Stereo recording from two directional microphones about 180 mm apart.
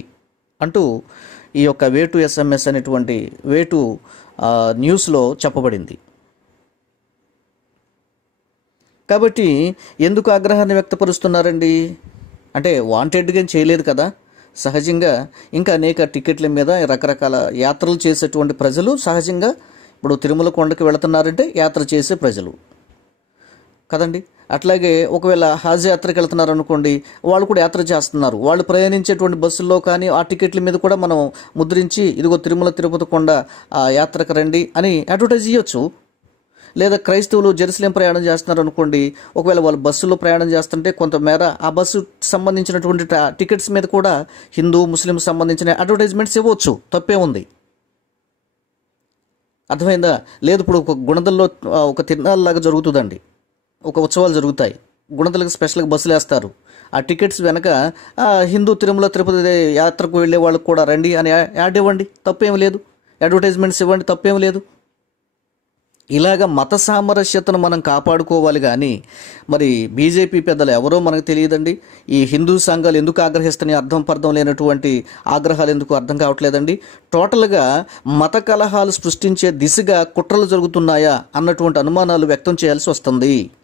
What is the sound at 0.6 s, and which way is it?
Speech, 40° left (ahead or behind).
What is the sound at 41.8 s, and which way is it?
Speech, 30° left (ahead or behind).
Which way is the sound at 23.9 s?
35° left (ahead or behind).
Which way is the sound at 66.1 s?
35° left (ahead or behind).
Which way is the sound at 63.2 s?
35° left (ahead or behind).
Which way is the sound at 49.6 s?
35° left (ahead or behind).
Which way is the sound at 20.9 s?
30° left (ahead or behind).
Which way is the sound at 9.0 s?
35° left (ahead or behind).